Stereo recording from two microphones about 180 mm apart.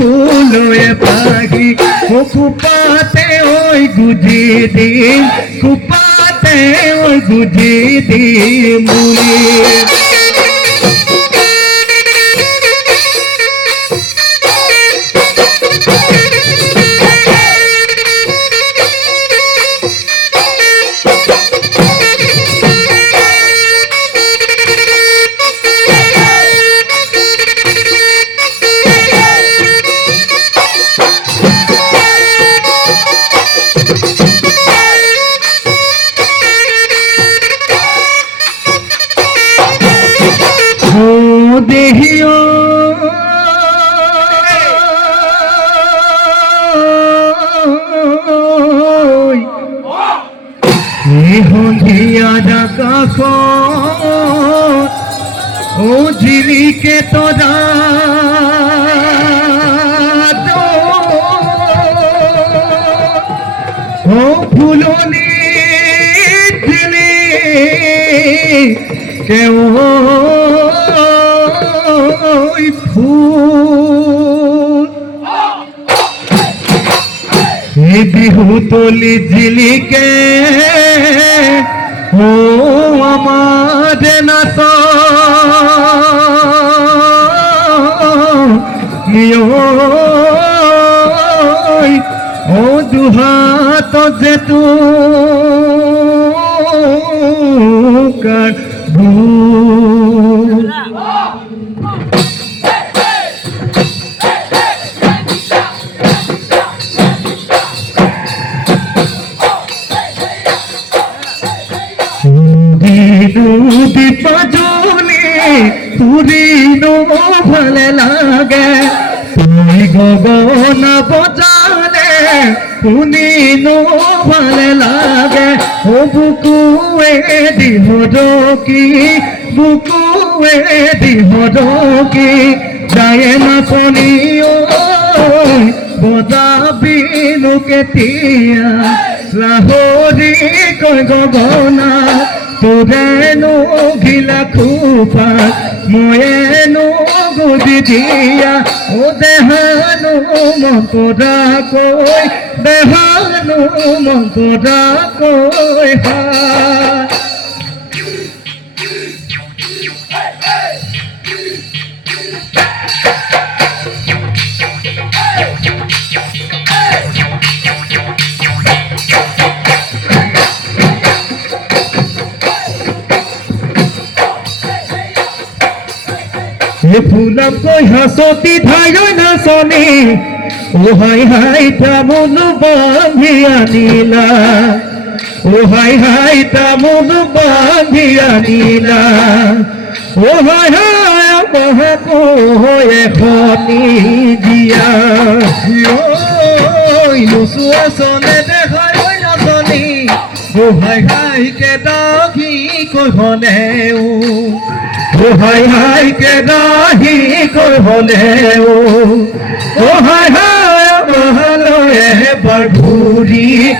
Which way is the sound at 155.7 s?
60° left (ahead or behind).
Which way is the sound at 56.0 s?
40° left (ahead or behind).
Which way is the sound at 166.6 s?
60° left (ahead or behind).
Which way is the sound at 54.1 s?
20° left (ahead or behind).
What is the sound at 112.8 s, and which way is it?
Music, 55° left (ahead or behind).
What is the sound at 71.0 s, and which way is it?
Music, 35° left (ahead or behind).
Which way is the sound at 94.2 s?
30° left (ahead or behind).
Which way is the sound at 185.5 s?
55° left (ahead or behind).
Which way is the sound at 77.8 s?
40° left (ahead or behind).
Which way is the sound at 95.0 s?
30° left (ahead or behind).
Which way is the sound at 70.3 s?
45° left (ahead or behind).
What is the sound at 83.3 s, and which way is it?
Music, 35° left (ahead or behind).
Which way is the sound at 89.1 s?
35° left (ahead or behind).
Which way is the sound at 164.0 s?
60° left (ahead or behind).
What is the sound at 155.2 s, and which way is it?
Music, 45° left (ahead or behind).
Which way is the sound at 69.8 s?
30° left (ahead or behind).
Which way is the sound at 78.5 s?
35° left (ahead or behind).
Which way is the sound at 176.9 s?
55° left (ahead or behind).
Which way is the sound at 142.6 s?
60° left (ahead or behind).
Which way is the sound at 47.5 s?
45° left (ahead or behind).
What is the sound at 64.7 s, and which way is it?
Music, 50° left (ahead or behind).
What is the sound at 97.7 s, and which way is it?
Music, 25° left (ahead or behind).